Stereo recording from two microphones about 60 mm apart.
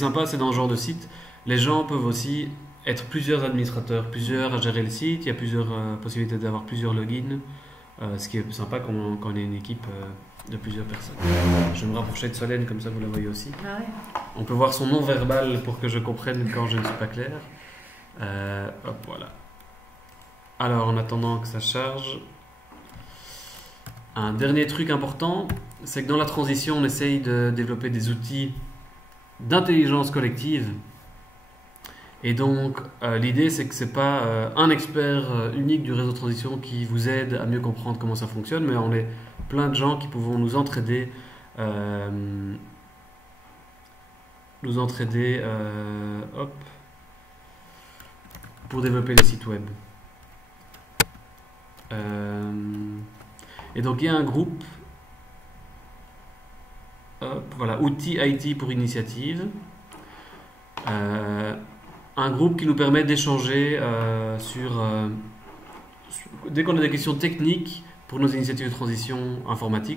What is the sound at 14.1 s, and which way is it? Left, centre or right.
A man's voice, left.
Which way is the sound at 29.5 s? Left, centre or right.
Left.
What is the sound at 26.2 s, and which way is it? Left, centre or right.
Speech, centre.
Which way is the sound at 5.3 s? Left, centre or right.
Centre.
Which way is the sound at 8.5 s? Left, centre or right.
Centre.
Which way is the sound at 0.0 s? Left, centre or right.
Centre.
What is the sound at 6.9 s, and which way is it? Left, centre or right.
Speech, left.